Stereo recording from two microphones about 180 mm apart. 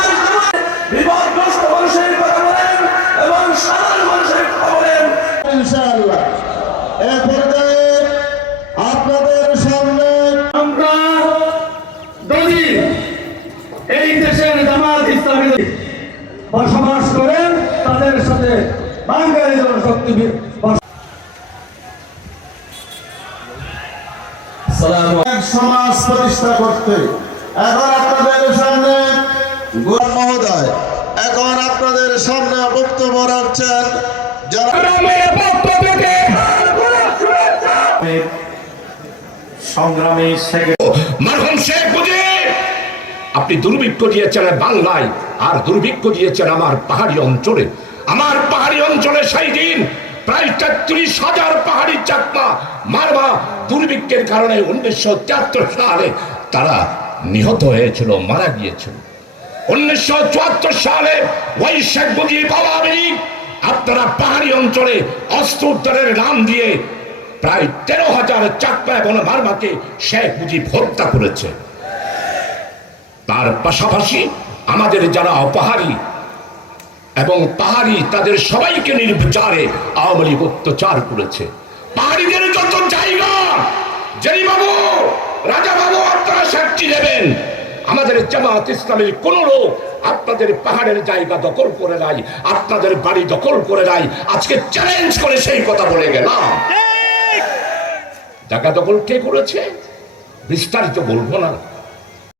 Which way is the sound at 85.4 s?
65° right (ahead or behind).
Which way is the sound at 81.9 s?
65° right (ahead or behind).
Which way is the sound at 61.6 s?
65° right (ahead or behind).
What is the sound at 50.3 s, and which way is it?
A man's voice, 65° right (ahead or behind).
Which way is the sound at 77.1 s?
65° right (ahead or behind).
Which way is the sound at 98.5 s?
65° right (ahead or behind).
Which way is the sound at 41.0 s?
60° right (ahead or behind).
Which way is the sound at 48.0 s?
65° right (ahead or behind).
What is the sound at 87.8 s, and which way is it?
A man's voice, 65° right (ahead or behind).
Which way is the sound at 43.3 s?
65° right (ahead or behind).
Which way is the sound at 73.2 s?
65° right (ahead or behind).